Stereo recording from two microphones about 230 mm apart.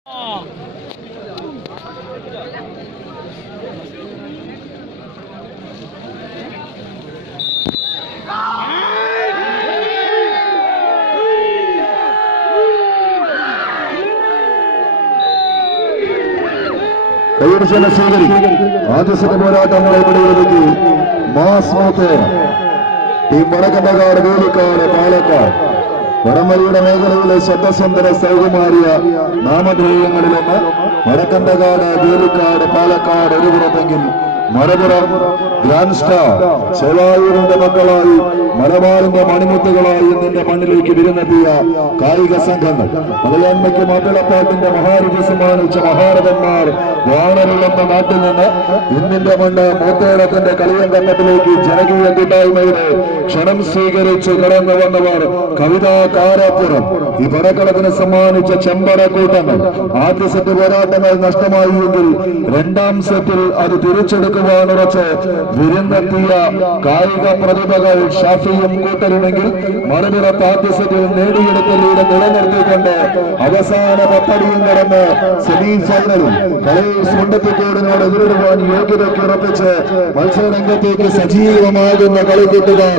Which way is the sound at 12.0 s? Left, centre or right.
Left.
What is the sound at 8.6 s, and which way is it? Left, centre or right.
Crowd, left.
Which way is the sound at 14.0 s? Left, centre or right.
Left.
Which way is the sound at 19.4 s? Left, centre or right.
Left.